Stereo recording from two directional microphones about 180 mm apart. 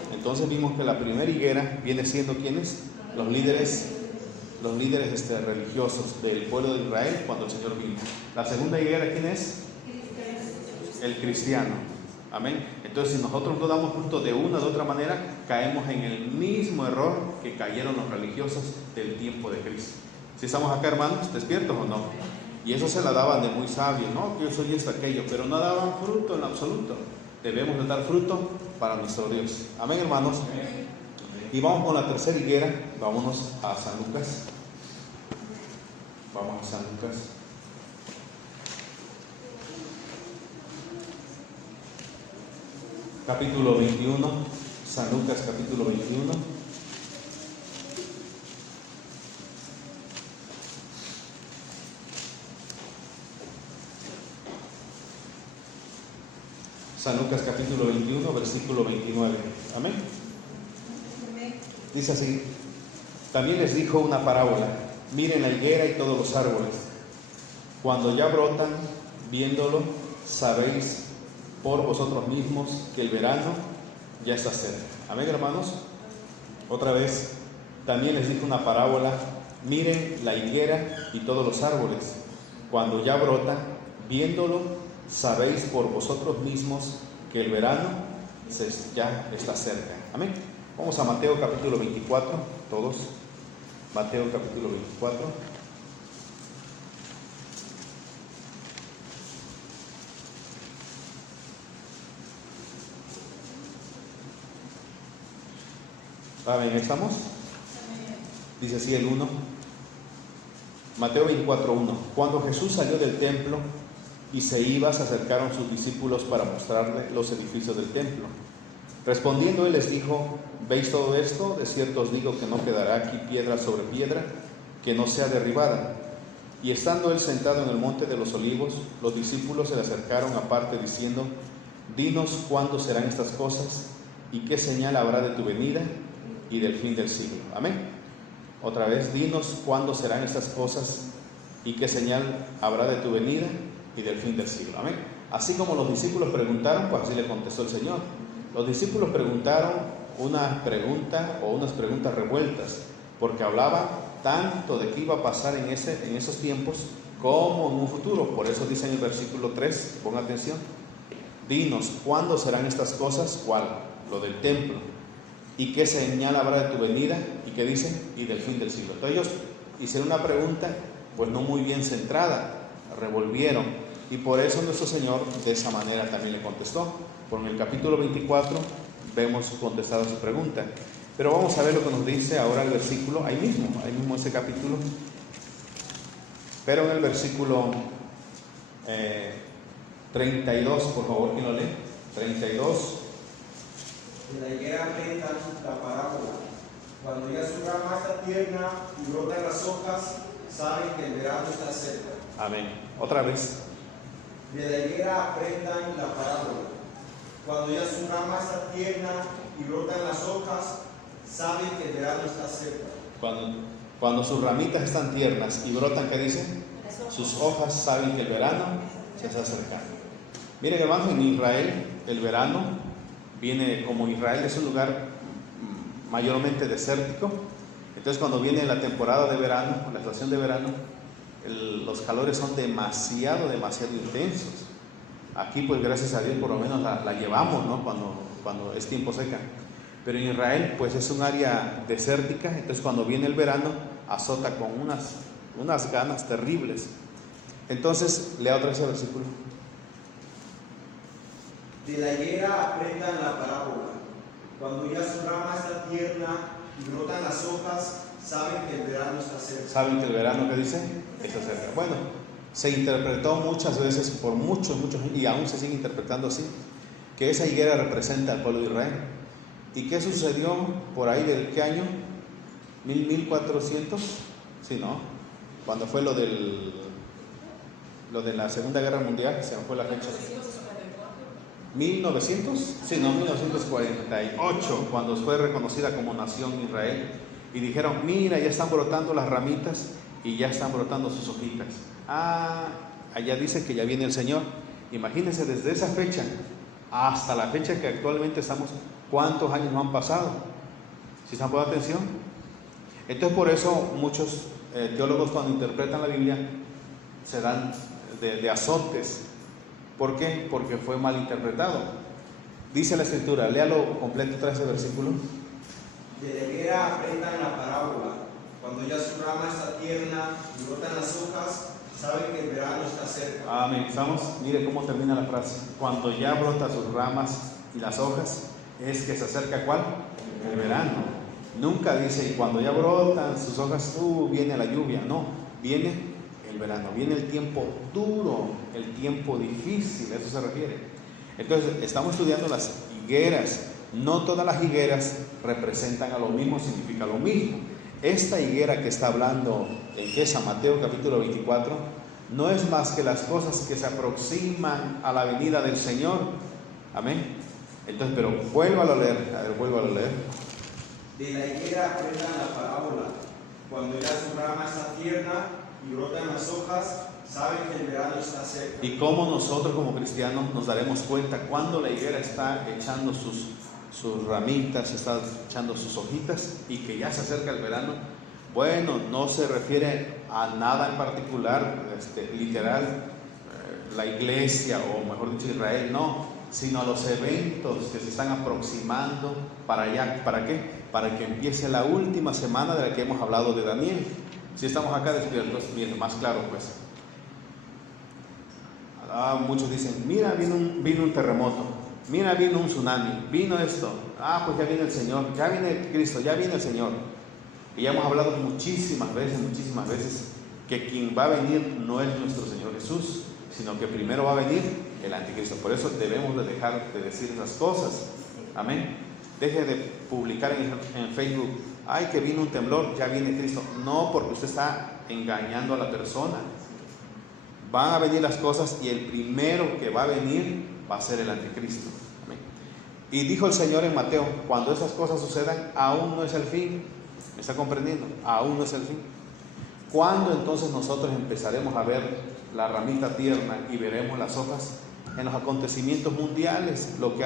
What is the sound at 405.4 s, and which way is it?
A man's voice, 10° right (ahead or behind).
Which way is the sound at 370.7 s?
15° right (ahead or behind).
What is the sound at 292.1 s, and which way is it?
A man's voice, 10° right (ahead or behind).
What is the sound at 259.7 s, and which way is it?
A man's voice, 20° right (ahead or behind).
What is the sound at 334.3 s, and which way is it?
A man's voice, 15° right (ahead or behind).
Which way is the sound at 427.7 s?
15° right (ahead or behind).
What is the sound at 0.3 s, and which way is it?
A man's voice, 25° right (ahead or behind).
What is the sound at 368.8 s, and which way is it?
A man's voice, 10° right (ahead or behind).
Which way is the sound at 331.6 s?
10° right (ahead or behind).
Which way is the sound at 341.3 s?
10° right (ahead or behind).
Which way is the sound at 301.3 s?
10° right (ahead or behind).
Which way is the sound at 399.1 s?
15° right (ahead or behind).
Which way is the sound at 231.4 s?
15° right (ahead or behind).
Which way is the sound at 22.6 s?
15° right (ahead or behind).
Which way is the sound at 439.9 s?
10° right (ahead or behind).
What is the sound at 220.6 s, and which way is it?
A man's voice, 20° right (ahead or behind).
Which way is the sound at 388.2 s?
5° right (ahead or behind).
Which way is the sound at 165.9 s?
20° right (ahead or behind).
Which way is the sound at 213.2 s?
30° right (ahead or behind).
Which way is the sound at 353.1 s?
10° right (ahead or behind).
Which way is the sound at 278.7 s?
30° right (ahead or behind).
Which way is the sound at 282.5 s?
30° right (ahead or behind).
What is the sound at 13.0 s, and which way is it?
A man's voice, 5° right (ahead or behind).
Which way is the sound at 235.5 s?
15° right (ahead or behind).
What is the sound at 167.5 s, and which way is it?
A man's voice, 15° right (ahead or behind).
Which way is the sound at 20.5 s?
5° right (ahead or behind).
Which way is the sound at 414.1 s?
10° right (ahead or behind).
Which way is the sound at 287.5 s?
10° right (ahead or behind).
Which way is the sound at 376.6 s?
10° right (ahead or behind).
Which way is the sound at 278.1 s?
15° right (ahead or behind).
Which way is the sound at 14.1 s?
Centre (ahead or behind).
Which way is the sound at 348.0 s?
10° right (ahead or behind).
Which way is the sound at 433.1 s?
15° right (ahead or behind).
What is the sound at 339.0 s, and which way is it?
A man's voice, 10° right (ahead or behind).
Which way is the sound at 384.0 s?
15° right (ahead or behind).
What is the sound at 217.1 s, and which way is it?
A man's voice, 25° right (ahead or behind).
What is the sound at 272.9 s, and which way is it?
A man's voice, 20° right (ahead or behind).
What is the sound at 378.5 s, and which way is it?
A man's voice, 10° right (ahead or behind).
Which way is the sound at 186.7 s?
15° right (ahead or behind).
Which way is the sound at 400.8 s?
10° right (ahead or behind).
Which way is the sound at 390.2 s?
10° right (ahead or behind).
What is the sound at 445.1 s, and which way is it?
A man's voice, 15° right (ahead or behind).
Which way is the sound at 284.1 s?
5° right (ahead or behind).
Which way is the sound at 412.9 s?
5° right (ahead or behind).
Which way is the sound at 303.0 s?
10° right (ahead or behind).